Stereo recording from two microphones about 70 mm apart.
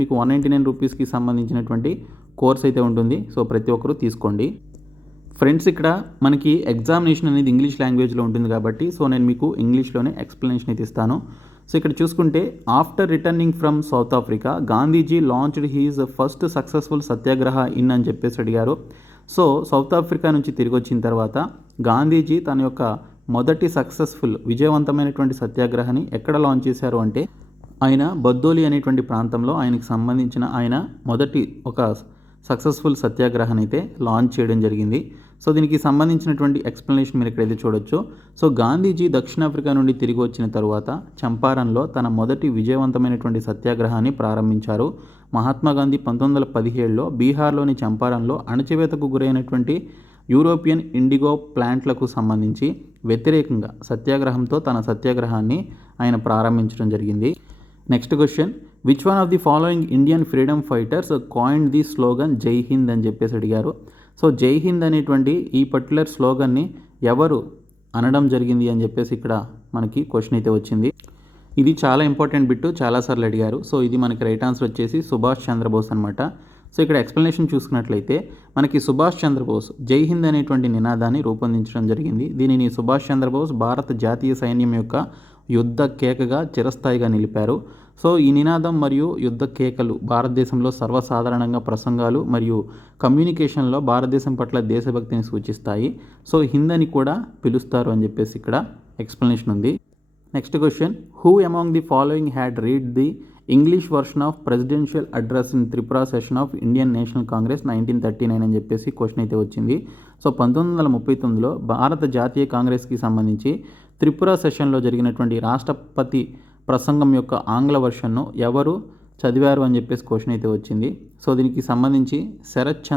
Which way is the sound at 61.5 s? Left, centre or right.
Right.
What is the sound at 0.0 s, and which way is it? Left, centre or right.
Speech, right.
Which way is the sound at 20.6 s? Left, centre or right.
Right.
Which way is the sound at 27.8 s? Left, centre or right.
Right.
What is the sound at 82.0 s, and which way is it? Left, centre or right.
Speech, right.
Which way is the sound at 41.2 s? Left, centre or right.
Right.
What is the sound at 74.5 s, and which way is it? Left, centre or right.
Speech, right.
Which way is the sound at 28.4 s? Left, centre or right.
Right.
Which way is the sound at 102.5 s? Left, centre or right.
Right.